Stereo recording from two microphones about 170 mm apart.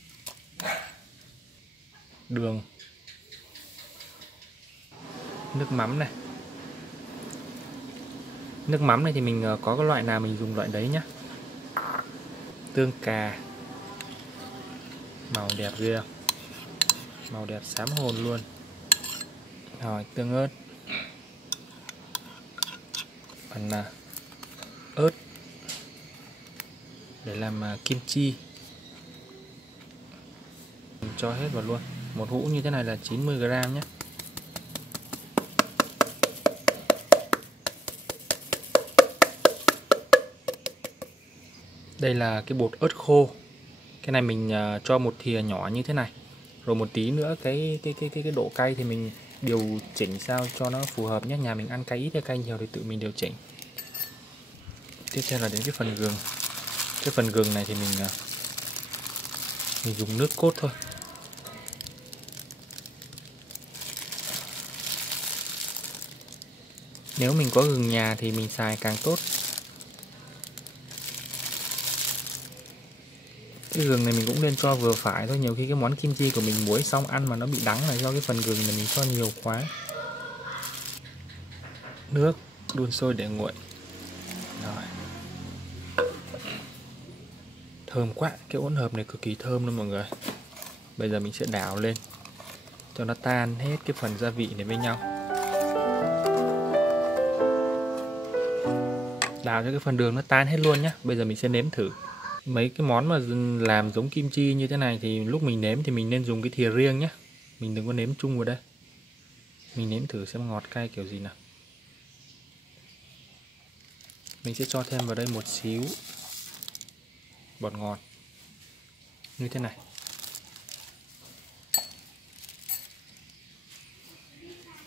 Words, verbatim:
đường, nước mắm này. Nước mắm này thì mình có cái loại nào mình dùng loại đấy nhá. Tương cà, màu đẹp ghê, màu đẹp xám hồn luôn. Rồi tương ớt, phần là ớt để làm kim chi, mình cho hết vào luôn. Một hũ như thế này là chín mươi gam nhé. Đây là cái bột ớt khô. Cái này mình uh, cho một thìa nhỏ như thế này. Rồi một tí nữa cái cái cái cái cái độ cay thì mình điều chỉnh sao cho nó phù hợp nhé. Nhà mình ăn cay ít hay cay nhiều thì tự mình điều chỉnh. Tiếp theo là đến cái phần gừng. Cái phần gừng này thì mình uh, mình dùng nước cốt thôi. Nếu mình có gừng nhà thì mình xài càng tốt. Cái gừng này mình cũng nên cho vừa phải thôi. Nhiều khi cái món kim chi của mình muối xong ăn mà nó bị đắng là do cái phần gừng này mình cho nhiều quá. Nước đun sôi để nguội. Rồi. Thơm quá. Cái hỗn hợp này cực kỳ thơm luôn mọi người. Bây giờ mình sẽ đảo lên cho nó tan hết cái phần gia vị này với nhau. Đảo cho cái phần đường nó tan hết luôn nhé. Bây giờ mình sẽ nếm thử. Mấy cái món mà làm giống kim chi như thế này thì lúc mình nếm thì mình nên dùng cái thìa riêng nhé. Mình đừng có nếm chung vào đây. Mình nếm thử xem ngọt cay kiểu gì nào. Mình sẽ cho thêm vào đây một xíu bột ngọt như thế này.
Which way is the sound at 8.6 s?
10° right (ahead or behind).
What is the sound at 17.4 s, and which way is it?
Speech, 10° right (ahead or behind).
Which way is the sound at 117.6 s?
5° right (ahead or behind).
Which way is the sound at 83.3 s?
5° right (ahead or behind).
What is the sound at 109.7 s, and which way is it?
Speech, 10° right (ahead or behind).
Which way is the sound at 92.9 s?
5° right (ahead or behind).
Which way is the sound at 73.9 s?
15° left (ahead or behind).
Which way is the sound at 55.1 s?
Centre (ahead or behind).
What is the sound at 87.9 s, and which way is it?
Speech, 5° right (ahead or behind).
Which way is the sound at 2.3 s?
5° right (ahead or behind).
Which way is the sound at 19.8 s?
5° right (ahead or behind).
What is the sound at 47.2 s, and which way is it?
Speech, 10° left (ahead or behind).